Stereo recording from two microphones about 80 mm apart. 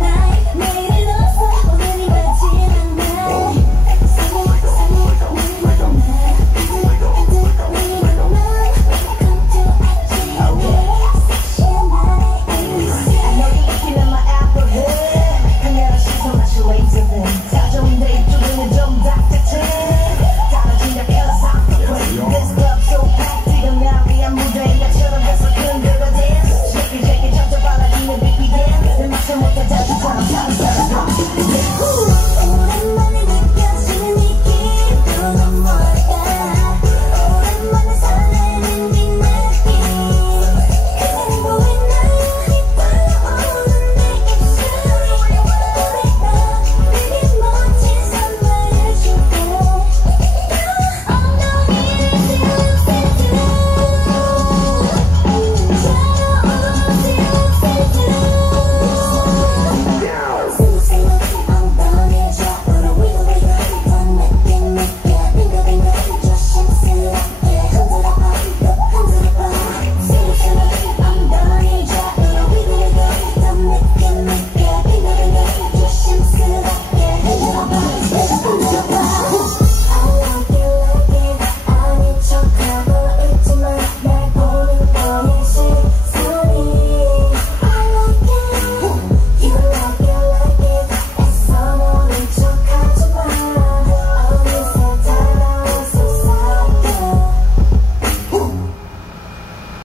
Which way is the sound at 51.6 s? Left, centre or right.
Left.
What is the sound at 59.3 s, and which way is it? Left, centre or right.
Music, left.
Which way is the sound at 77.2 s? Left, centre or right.
Left.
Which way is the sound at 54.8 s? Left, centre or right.
Left.